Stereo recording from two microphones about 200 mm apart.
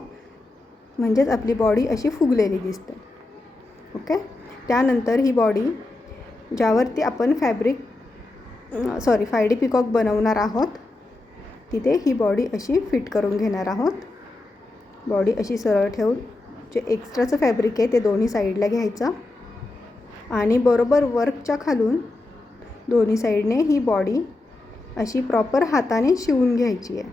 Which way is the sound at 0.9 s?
15° left (ahead or behind).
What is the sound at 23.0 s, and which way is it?
A woman's voice, 15° left (ahead or behind).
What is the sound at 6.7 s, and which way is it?
A woman's voice, 15° left (ahead or behind).